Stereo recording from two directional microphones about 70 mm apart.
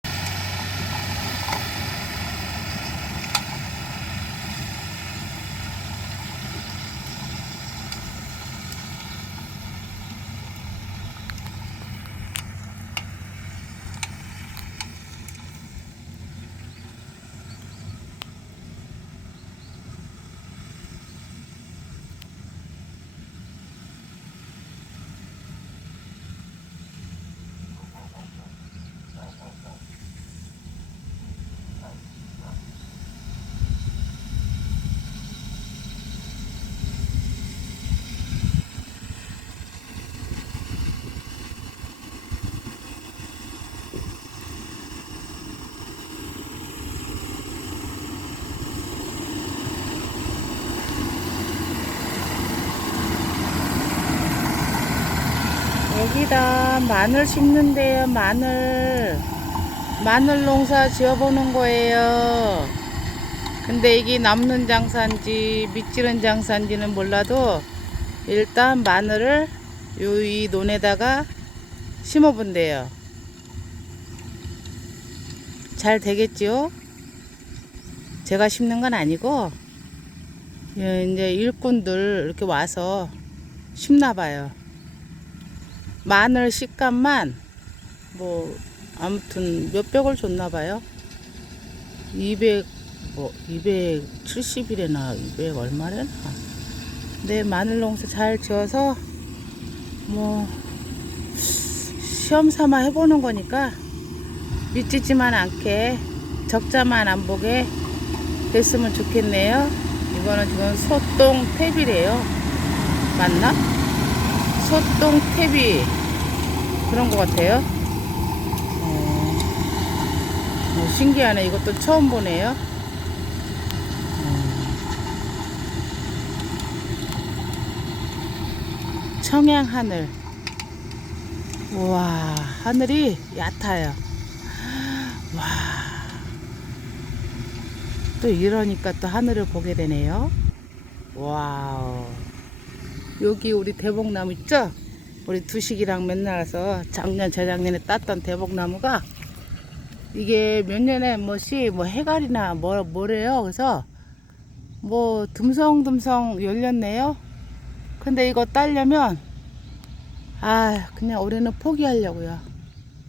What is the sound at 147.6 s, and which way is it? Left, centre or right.
Speech, centre.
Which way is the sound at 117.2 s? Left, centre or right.
Left.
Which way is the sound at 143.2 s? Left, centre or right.
Left.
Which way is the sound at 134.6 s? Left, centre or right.
Centre.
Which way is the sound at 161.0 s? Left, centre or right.
Left.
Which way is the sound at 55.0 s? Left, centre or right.
Centre.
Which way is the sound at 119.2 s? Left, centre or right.
Right.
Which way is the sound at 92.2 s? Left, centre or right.
Centre.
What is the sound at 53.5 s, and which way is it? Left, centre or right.
Vehicle, centre.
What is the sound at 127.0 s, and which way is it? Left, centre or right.
Vehicle, centre.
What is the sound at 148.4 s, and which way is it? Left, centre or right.
Speech, left.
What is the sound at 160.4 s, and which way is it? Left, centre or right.
Speech, left.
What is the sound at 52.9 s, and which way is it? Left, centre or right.
Vehicle, left.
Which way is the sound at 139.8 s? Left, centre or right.
Centre.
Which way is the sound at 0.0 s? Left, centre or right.
Centre.